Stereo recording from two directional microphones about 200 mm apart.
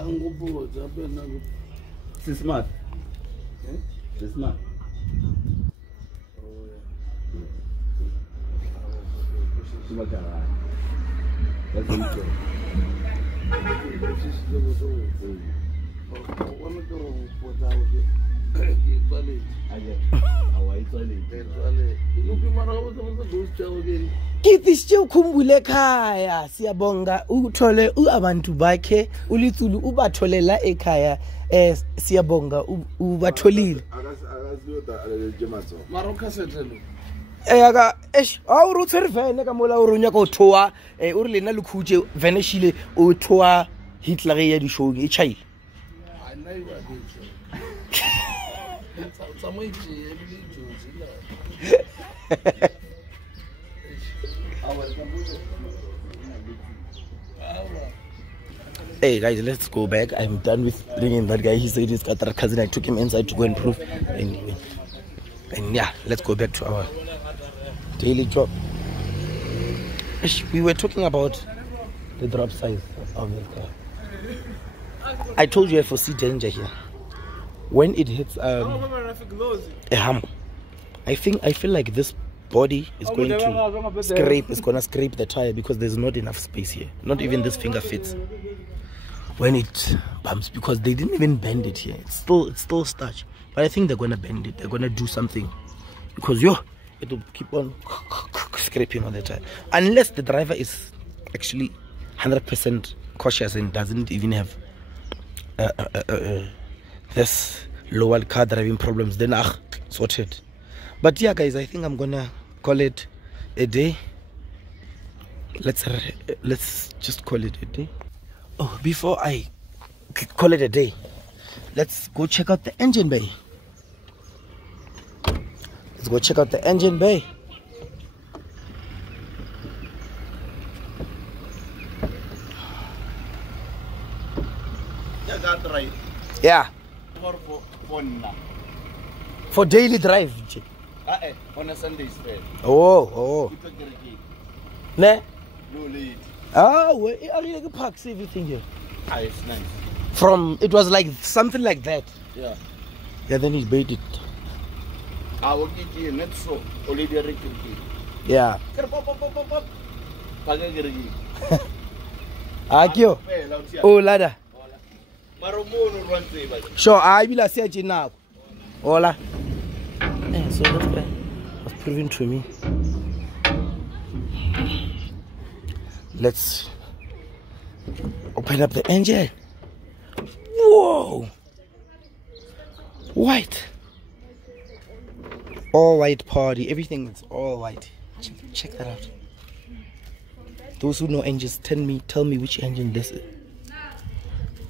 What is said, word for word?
Angopoza pena ku. Si smart. Eh? Si smart. Oh yeah. Cuma cara. That's it. This is the result. Oh, one go for that. Toilet. Aja. Awai toilet. Toilet. Ilupi mara sama sama again. Kithi ukhumbule ekhaya siyabonga uthole abantu bakhe ulitsulu ubatholela ekhaya eh siyabonga ubatholile akaziyoda alejemazo mara ukhasetelo eh aka eish awurutse rivene ka mola urunya ko thoa eh uri lena lukhuje veneshile o thoa Hitler ya di show e chai I know you are good. Hey guys, let's go back. I'm done with bringing that guy. He said he's got a cousin. I took him inside to go and prove. Anyway, and yeah, let's go back to our daily job. We were talking about the drop size of this car. I told you I foresee danger here. When it hits um, a hump, I think I feel like this body is going to scrape. It's gonna scrape the tire because there's not enough space here. Not even this finger fits when it bumps because they didn't even bend it here. It's still it's still starch, but I think they're gonna bend it. They're gonna do something because yo, it will keep on scraping on the tire unless the driver is actually one hundred percent cautious and doesn't even have uh, uh, uh, uh, this lower car driving problems. Then ah, sorted. But yeah guys, I think I'm gonna call it a day. Let's let's just call it a day. Oh, before I call it a day, let's go check out the engine bay. Let's go check out the engine bay. Yeah. For daily drive. On a Sunday straight. Oh, oh. Ne? No late. Ah, where are you going to park everything here? Ah, it's nice. From it was like something like that. Yeah. Yeah, then he made it. Ah, what did you not so? Olivia Ricky. Yeah. Akio. Oh, ladder. Sure, I will say it now. Hola. Yeah, so that guy was proving to me. Let's open up the engine. Whoa! White. All white party. Everything is all white. Check, check that out. Those who know engines, tell me, tell me which engine this is.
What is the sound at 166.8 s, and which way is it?
Speech, 15° left (ahead or behind).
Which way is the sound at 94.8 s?
20° left (ahead or behind).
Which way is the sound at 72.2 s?
20° right (ahead or behind).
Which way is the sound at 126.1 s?
20° left (ahead or behind).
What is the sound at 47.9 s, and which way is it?
Cat, 5° left (ahead or behind).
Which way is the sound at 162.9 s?
15° left (ahead or behind).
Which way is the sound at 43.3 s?
5° left (ahead or behind).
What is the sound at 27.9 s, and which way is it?
Speech, 30° left (ahead or behind).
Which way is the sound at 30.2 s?
15° right (ahead or behind).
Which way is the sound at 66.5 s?
15° left (ahead or behind).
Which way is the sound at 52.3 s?
5° right (ahead or behind).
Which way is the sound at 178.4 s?
20° left (ahead or behind).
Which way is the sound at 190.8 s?
5° right (ahead or behind).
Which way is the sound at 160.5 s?
50° left (ahead or behind).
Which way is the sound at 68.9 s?
45° left (ahead or behind).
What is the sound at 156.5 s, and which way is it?
Speech, 45° left (ahead or behind).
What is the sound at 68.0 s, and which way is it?
Speech, 20° left (ahead or behind).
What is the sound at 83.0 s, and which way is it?
Speech, 30° right (ahead or behind).